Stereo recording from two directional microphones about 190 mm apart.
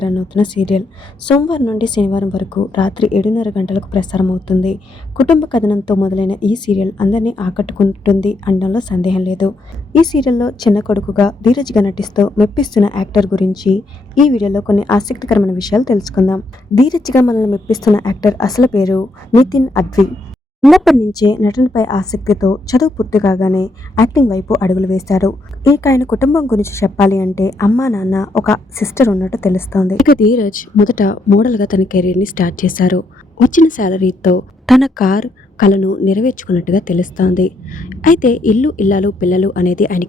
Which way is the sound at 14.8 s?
20° left (ahead or behind).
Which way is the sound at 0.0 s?
25° left (ahead or behind).